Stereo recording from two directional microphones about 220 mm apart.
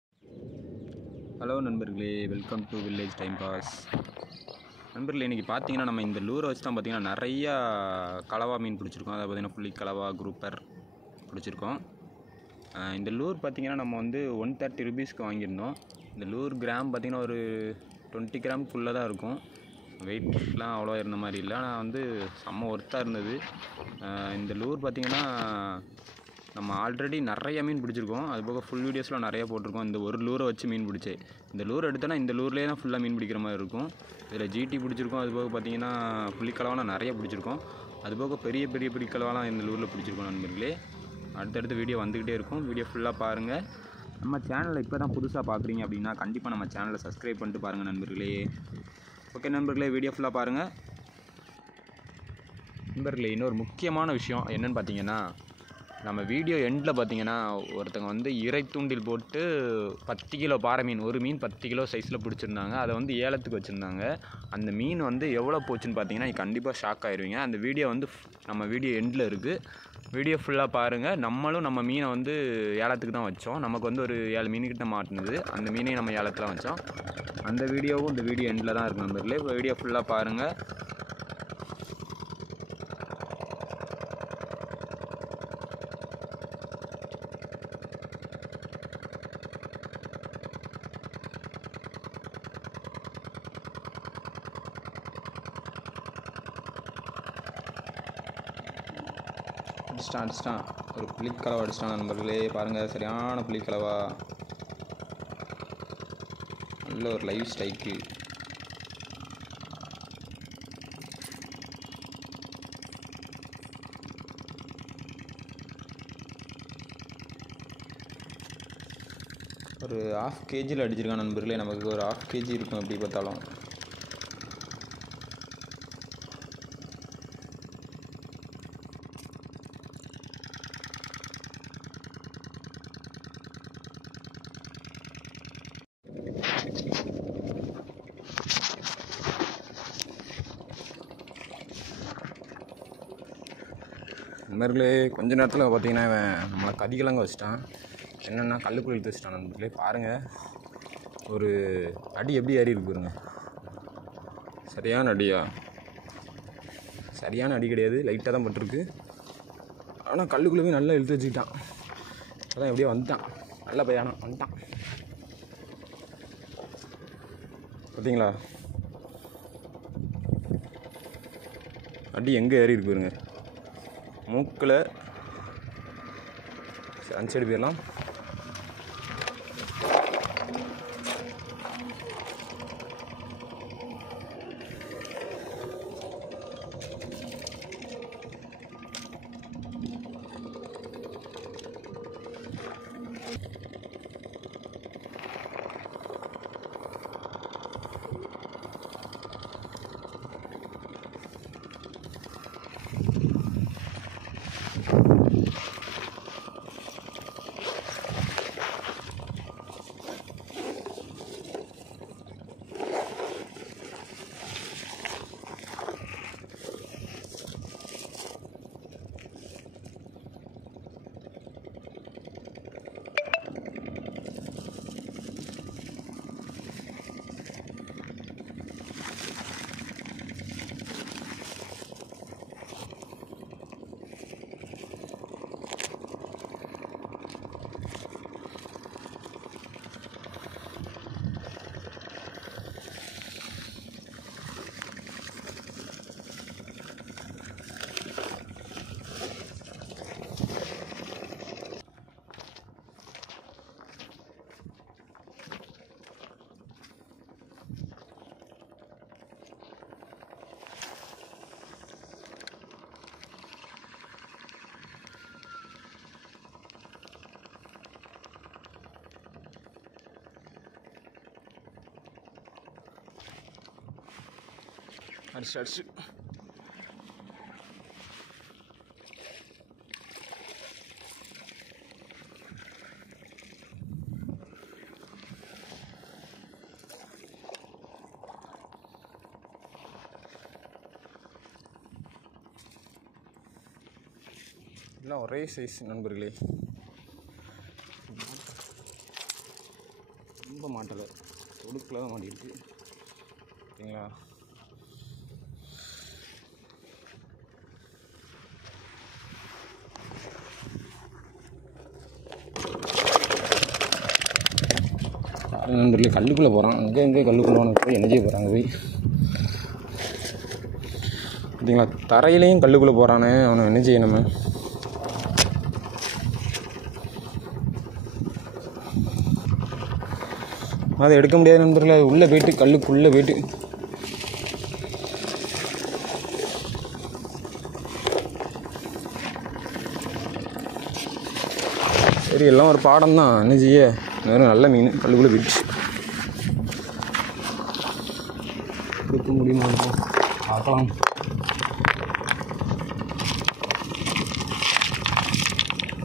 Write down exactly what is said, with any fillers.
Hello நண்பர்களே, welcome to village time pass. நண்பர்களே, இன்றைக்கி பார்த்தீங்கன்னா நம்ம இந்த லூரை வச்சு தான் பார்த்திங்கன்னா நிறையா கலவா மீன் பிடிச்சிருக்கோம். அதை பார்த்திங்கன்னா புள்ளி கலவா குரூப்பர் பிடிச்சிருக்கோம். இந்த லூர் பார்த்திங்கன்னா நம்ம வந்து ஒன் தேர்ட்டி ருபீஸ்க்கு வாங்கியிருந்தோம். இந்த லூர் கிராம் பார்த்திங்கன்னா ஒரு டுவெண்ட்டி கிராம்க்குள்ளே தான் இருக்கும். வெயிட்லாம் அவ்வளோ இருந்த மாதிரி இல்லை, ஆனால் வந்து செம்ம ஒர்த்தாக இருந்தது. இந்த லூர் பார்த்திங்கன்னா நம்ம ஆல்ரெடி நிறைய மீன் பிடிச்சிருக்கோம். அது போக ஃபுல் வீடியோஸ்லாம் நிறையா போட்டிருக்கோம். இந்த ஒரு லூரை வச்சு மீன் பிடிச்சி இந்த லூர் எடுத்தோன்னா இந்த லூர்லேயே தான் ஃபுல்லாக மீன் பிடிக்கிற மாதிரி இருக்கும். இதில் ஜிடி பிடிச்சிருக்கோம். அது போக பார்த்திங்கன்னா புள்ளிக்கலவாலாம் நிறைய பிடிச்சிருக்கோம். அது போக பெரிய பெரிய புள்ளிக்கலவாலாம் இந்த லூரில் பிடிச்சிருக்கோம். நண்பர்களே, அடுத்தடுத்து வீடியோ வந்துக்கிட்டே இருக்கும். வீடியோ ஃபுல்லாக பாருங்கள். நம்ம சேனலில் இப்போ தான் புதுசாக பார்க்குறீங்க அப்படின்னா கண்டிப்பாக நம்ம சேனலை சப்ஸ்கிரைப் பண்ணிட்டு பாருங்கள் நண்பர்களே. ஓகே நண்பர்களே, வீடியோ ஃபுல்லாக பாருங்கள். நண்பர்களே, இன்னொரு முக்கியமான விஷயம் என்னென்னு பார்த்தீங்கன்னா, நம்ம வீடியோ எண்டில் பார்த்திங்கன்னா ஒருத்தங்க வந்து இறை தூண்டில் போட்டு பத்து கிலோ பாறை மீன், ஒரு மீன் பத்து கிலோ சைஸில் பிடிச்சிருந்தாங்க. அதை வந்து ஏலத்துக்கு வச்சுருந்தாங்க. அந்த மீன் வந்து எவ்வளோ போச்சுன்னு பார்த்தீங்கன்னா கண்டிப்பாக ஷாக் ஆகிடுவீங்க. அந்த வீடியோ வந்து நம்ம வீடியோ எண்டில் இருக்குது. வீடியோ ஃபுல்லாக பாருங்கள். நம்மளும் நம்ம மீனை வந்து ஏலத்துக்கு தான் வச்சோம். நமக்கு வந்து ஒரு ஏழு மீனுக்கிட்ட மாட்டினது. அந்த மீனையும் நம்ம ஏலத்தில் வச்சோம். அந்த வீடியோவும் இந்த வீடியோ எண்டில் தான் இருக்குது நண்பர்களே. இப்போ வீடியோ ஃபுல்லாக பாருங்கள். அடிச்சிட்டான் அடிச்சிட்டான் ஒரு புளிக்கலவா அடிச்சிட்டான் நண்பர்களே. பாருங்கள், சரியான புளிக்கலவா, நல்ல ஒரு லைவ் ஸ்ட்ரைக்கு. ஒரு ஹாஃப் கேஜியில் அடிச்சிருக்கான் நண்பர்களே. நமக்கு ஒரு ஹாஃப் கேஜி இருக்கும் எப்படி பார்த்தாலும். நண்பர்களே, கொஞ்ச நேரத்தில் பார்த்தீங்கன்னா இவன் நம்மளை கதிகலங்க வச்சுட்டான். என்னென்னா கல்லுக்குள்ள இழுத்து வச்சுட்டான் நண்பர்களே. பாருங்கள், ஒரு அடி எப்படி ஏறி இருக்குங்க. சரியான அடியா? சரியான அடி கிடையாது, லைட்டாக தான் பட்டிருக்கு. ஆனால் கல்லுக்குள்ளே போய் நல்லா இழுத்து வச்சுக்கிட்டான். அதான் எப்படியோ வந்துட்டான். நல்ல பையனா வந்துட்டான். பார்த்தீங்களா அடி எங்கே ஏறி இருக்குங்க. மூக்கில் அந்த சைடு போயிடலாம். அடிச்சு அடிச்சு எல்லாம் ஒரே சைஸ் நண்பர்களே, ரொம்ப மாட்டலை, தொடுக்கில் தான் மாட்டிருக்கு சரிங்களா. நண்பர்களே கல்லுக்குள்ளே போகிறான், அங்கே எங்கே கல்லுக்குள்ளே போய் எனர்ஜி போகிறாங்க போய் பார்த்தீங்களா. தரையிலையும் கல்லுக்குள்ளே போகிறானே, அவனை என்ன செய்யணுமே. அதை எடுக்க முடியாது நண்பர்களே, அது உள்ளே போய்ட்டு கல்லுக்குள்ளே போய்ட்டு சரி எல்லாம் ஒரு பாடம் தான், என்ன செய்ய. வேறு நல்ல மீன் கல்லுக்குள்ளே போயிடுச்சு, எடுக்க முடியுமா பார்க்கலாம்.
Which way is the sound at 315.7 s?
50° right (ahead or behind).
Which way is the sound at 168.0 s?
55° right (ahead or behind).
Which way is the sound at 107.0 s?
Centre (ahead or behind).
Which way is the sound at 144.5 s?
55° right (ahead or behind).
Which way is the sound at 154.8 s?
60° right (ahead or behind).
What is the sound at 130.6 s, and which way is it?
Engine, 55° left (ahead or behind).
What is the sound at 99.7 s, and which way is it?
Speech, centre (ahead or behind).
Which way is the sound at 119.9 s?
Centre (ahead or behind).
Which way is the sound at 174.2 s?
65° right (ahead or behind).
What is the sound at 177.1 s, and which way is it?
Speech, 60° right (ahead or behind).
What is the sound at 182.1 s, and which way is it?
Sewing machine, 35° left (ahead or behind).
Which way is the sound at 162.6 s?
55° right (ahead or behind).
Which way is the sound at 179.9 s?
35° left (ahead or behind).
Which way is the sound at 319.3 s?
50° right (ahead or behind).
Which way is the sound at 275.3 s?
60° right (ahead or behind).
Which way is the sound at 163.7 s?
45° right (ahead or behind).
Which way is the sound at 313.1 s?
5° right (ahead or behind).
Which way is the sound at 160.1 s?
60° right (ahead or behind).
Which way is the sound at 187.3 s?
30° left (ahead or behind).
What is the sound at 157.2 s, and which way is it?
Speech, 60° right (ahead or behind).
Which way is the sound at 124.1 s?
55° left (ahead or behind).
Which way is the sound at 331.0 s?
60° right (ahead or behind).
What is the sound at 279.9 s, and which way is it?
Splash, 25° left (ahead or behind).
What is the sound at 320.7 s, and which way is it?
Speech, 55° right (ahead or behind).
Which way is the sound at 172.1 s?
65° right (ahead or behind).